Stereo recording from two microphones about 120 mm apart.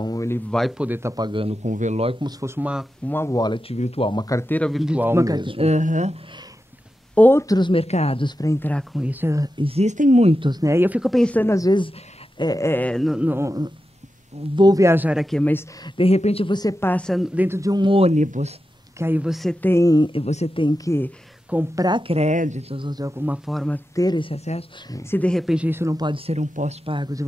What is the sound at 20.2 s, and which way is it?
Speech, 65° left (ahead or behind).